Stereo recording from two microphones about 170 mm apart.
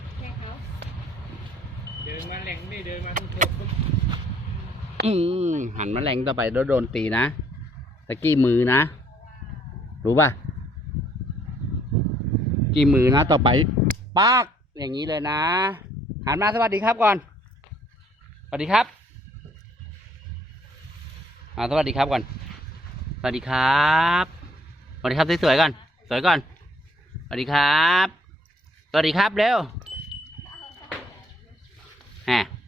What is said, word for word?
แม่เขาเดินมาแหล่งนี่เดินมาทุกคนปุ๊บอืมหันมาแหล่งต่อไปแล้วโดนตีนะตะกี้มือนะรู้ป่ะกี่มือนะต่อไปปากอย่างนี้เลยนะหันมาสวัสดีครับก่อนสวัสดีครับอ่าสวัสดีครับก่อนสวัสดีครับสวัสดีครับสวยๆก่อนสวยก่อนสวัสดีครับสวัสดีครับเร็วฮะ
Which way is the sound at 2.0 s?
55° left (ahead or behind).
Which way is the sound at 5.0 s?
35° right (ahead or behind).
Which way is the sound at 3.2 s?
50° right (ahead or behind).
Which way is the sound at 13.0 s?
20° right (ahead or behind).